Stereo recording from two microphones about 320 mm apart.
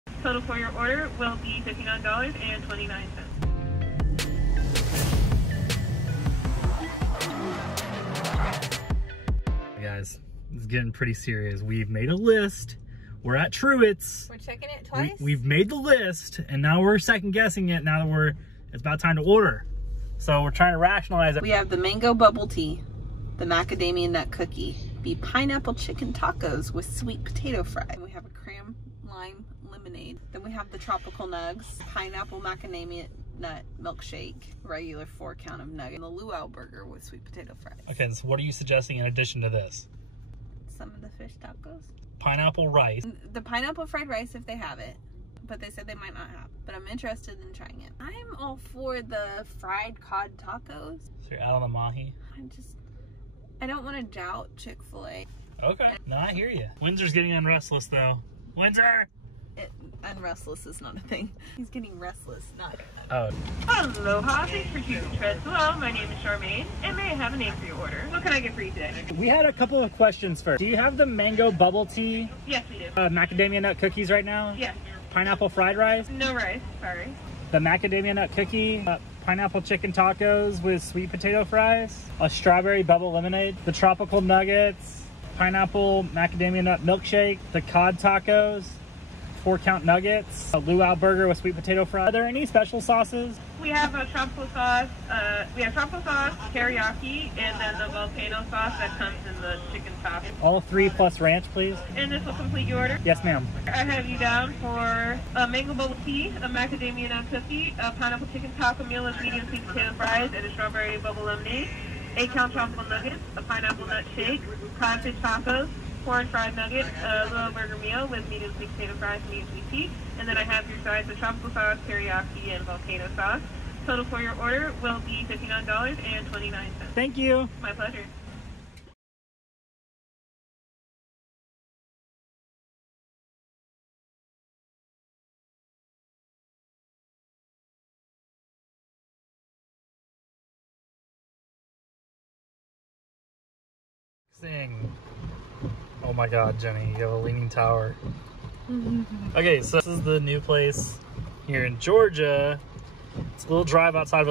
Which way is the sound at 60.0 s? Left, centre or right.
Left.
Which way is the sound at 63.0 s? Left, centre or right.
Centre.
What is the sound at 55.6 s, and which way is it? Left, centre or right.
Speech, right.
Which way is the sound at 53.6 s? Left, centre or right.
Centre.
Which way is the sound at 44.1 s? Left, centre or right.
Centre.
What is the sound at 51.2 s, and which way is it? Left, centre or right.
Speech, right.